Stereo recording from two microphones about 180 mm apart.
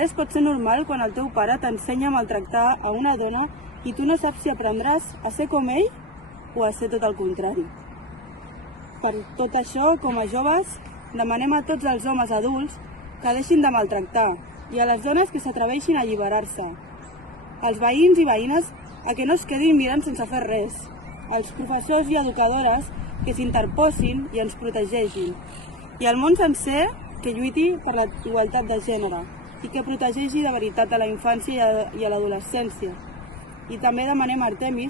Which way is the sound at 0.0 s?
40° right (ahead or behind).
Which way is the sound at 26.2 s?
Centre (ahead or behind).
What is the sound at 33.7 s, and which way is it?
Speech, 45° right (ahead or behind).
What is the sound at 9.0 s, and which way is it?
Speech, 40° right (ahead or behind).